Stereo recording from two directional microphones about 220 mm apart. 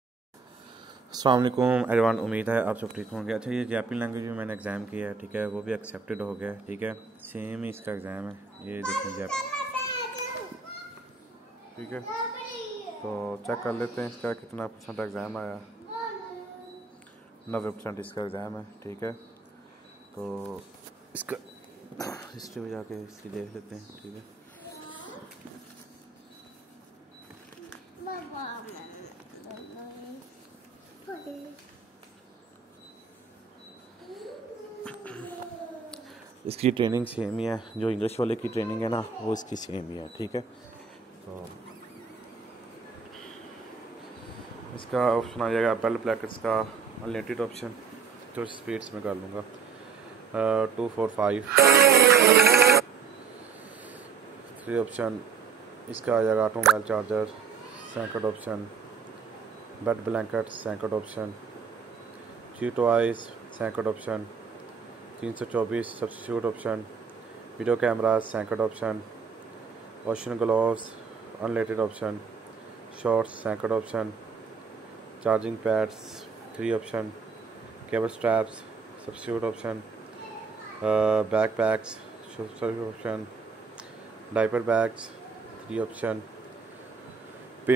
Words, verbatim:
अस्सलाम वालेकुम एवरीवन, उम्मीद है आप सब ठीक होंगे। अच्छा, ये जापानी लैंग्वेज में मैंने एग्ज़ाम किया है, ठीक है, वो भी एक्सेप्टेड हो गया, ठीक है, सेम ही इसका एग्ज़ाम है, ये देखें जापानी, ठीक है। तो चेक कर लेते हैं इसका कितना परसेंट एग्ज़ाम आया। नब्बे परसेंट इसका एग्ज़ाम है, ठीक है। तो इसका हिस्ट्री में जाके इसकी देख लेते हैं, ठीक है। इसकी ट्रेनिंग सेम ही है, जो इंग्लिश वाले की ट्रेनिंग है ना, वो इसकी सेम ही है, ठीक है। तो इसका ऑप्शन आ जाएगा बेल ब्लैकेट्स का अनलिमिटेड ऑप्शन, जो स्पीड्स में कर लूँगा to four five. Three option इसका आ जाएगा automobile charger. Second option bed blanket. Second option चीटो ice. Second option तीन सौ चौबीस substitute option. Video cameras. Second option ocean gloves unlimited option. Shorts. Second option charging pads. Three option cable straps substitute option. Back PACS substitute option. Diaper bags. Three option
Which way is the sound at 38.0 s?
30° left (ahead or behind).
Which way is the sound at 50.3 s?
5° right (ahead or behind).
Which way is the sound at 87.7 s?
10° right (ahead or behind).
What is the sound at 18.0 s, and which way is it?
A man's voice, 25° left (ahead or behind).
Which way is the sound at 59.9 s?
5° right (ahead or behind).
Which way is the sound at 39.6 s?
20° left (ahead or behind).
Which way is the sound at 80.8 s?
5° right (ahead or behind).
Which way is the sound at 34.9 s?
5° left (ahead or behind).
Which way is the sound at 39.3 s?
35° left (ahead or behind).